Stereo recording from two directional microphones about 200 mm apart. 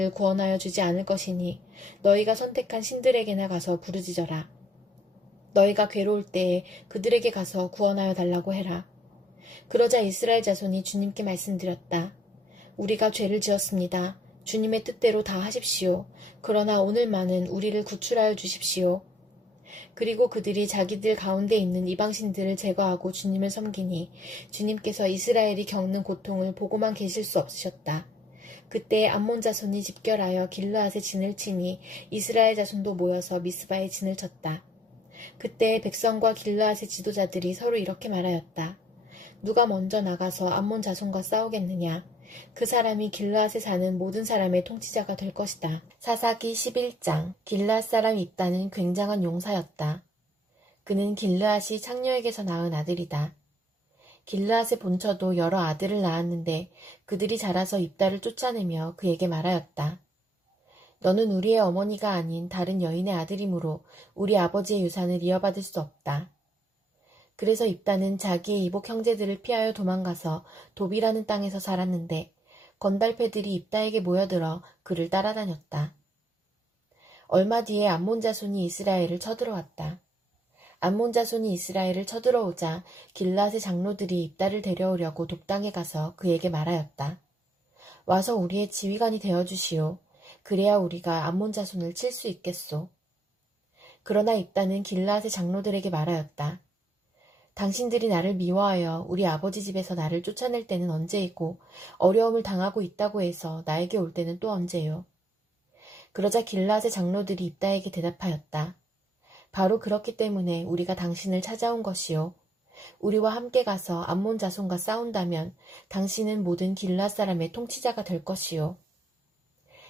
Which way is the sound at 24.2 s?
40° right (ahead or behind).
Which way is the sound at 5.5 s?
35° right (ahead or behind).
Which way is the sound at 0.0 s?
35° right (ahead or behind).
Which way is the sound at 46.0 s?
10° right (ahead or behind).